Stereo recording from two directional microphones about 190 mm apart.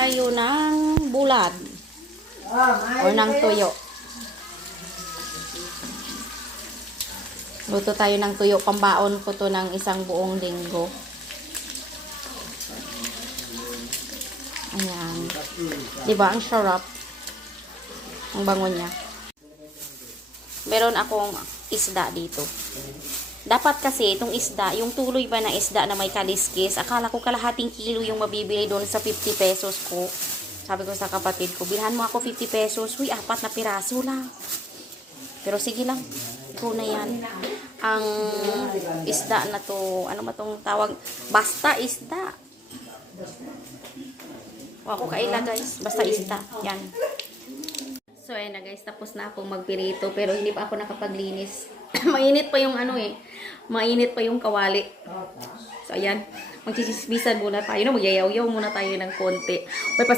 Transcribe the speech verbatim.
Tayo ng bulad o ng tuyo. Luto tayo ng tuyo. Pambaon ko to ng isang buong linggo. Ayan. Diba? Ang sarap. Ang bango niya. Meron akong isda dito. Dapat kasi itong isda, yung tuloy ba na isda na may kaliskis, akala ko kalahating kilo yung mabibili doon sa fifty pesos ko. Sabi ko sa kapatid ko, bilhan mo ako fifty pesos. Uy, apat na piraso lang. Pero sige lang. Ikaw na yan. Ang isda na to, ano ba tong tawag? Basta isda. O ako kaila guys. Basta isda. Yan. So ayun na guys, tapos na akong magpirito. Pero hindi pa ako nakapaglinis. Mainit pa yung ano eh. Mainit pa yung kawali. So ayan. Magsisisbisan muna tayo. No? Magyayaw-yaw muna tayo ng konti.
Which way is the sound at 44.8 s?
5° left (ahead or behind).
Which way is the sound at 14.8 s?
15° right (ahead or behind).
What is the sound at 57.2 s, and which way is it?
Speech, 5° left (ahead or behind).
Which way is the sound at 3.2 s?
20° right (ahead or behind).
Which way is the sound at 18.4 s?
15° right (ahead or behind).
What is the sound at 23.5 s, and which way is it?
Speech, centre (ahead or behind).